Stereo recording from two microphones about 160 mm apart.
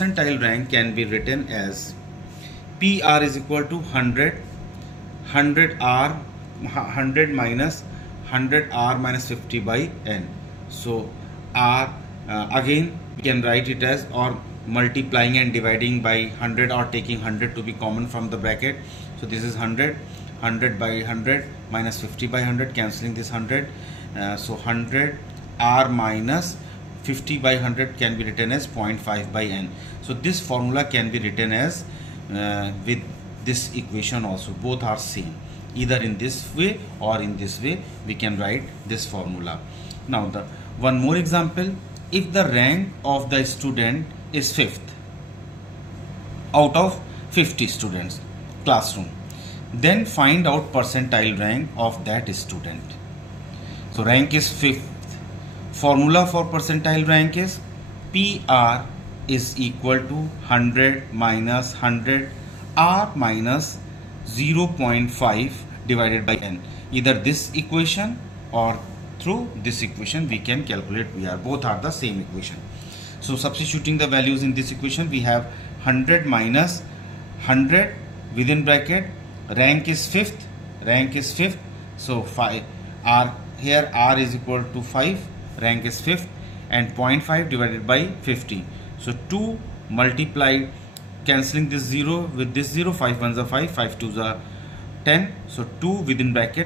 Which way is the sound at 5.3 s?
40° left (ahead or behind).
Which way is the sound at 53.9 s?
40° left (ahead or behind).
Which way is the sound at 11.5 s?
45° left (ahead or behind).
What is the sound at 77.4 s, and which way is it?
A man's voice, 45° left (ahead or behind).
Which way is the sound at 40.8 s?
35° left (ahead or behind).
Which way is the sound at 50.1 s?
40° left (ahead or behind).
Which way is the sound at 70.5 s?
35° left (ahead or behind).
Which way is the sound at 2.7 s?
50° left (ahead or behind).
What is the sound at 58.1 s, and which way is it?
Speech, 40° left (ahead or behind).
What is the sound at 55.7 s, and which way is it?
Speech, 40° left (ahead or behind).